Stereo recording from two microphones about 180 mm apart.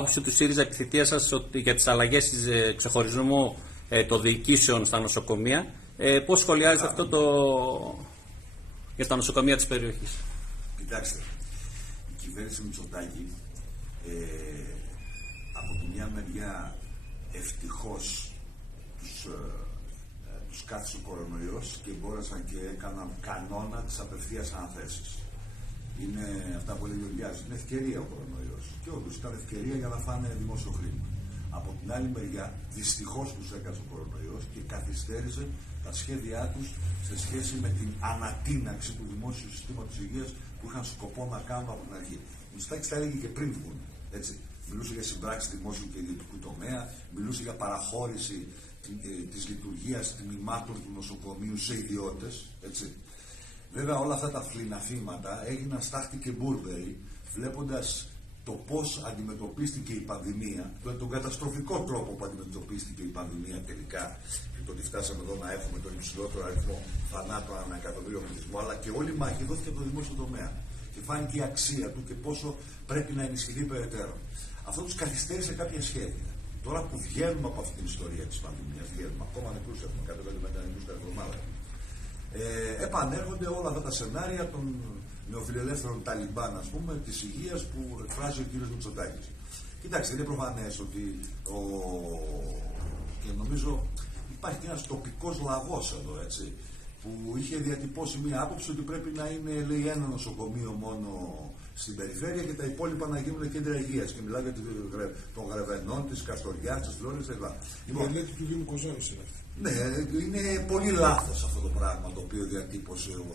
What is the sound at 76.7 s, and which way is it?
A man's voice, centre (ahead or behind).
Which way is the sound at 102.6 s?
Centre (ahead or behind).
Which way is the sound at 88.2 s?
Centre (ahead or behind).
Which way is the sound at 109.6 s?
Centre (ahead or behind).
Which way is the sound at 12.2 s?
Centre (ahead or behind).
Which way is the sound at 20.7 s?
5° left (ahead or behind).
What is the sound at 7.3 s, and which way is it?
Speech, 25° left (ahead or behind).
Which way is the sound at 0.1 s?
25° left (ahead or behind).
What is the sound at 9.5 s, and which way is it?
A man's voice, 10° left (ahead or behind).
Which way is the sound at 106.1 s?
Centre (ahead or behind).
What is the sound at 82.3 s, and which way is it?
A man's voice, centre (ahead or behind).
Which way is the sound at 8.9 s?
Centre (ahead or behind).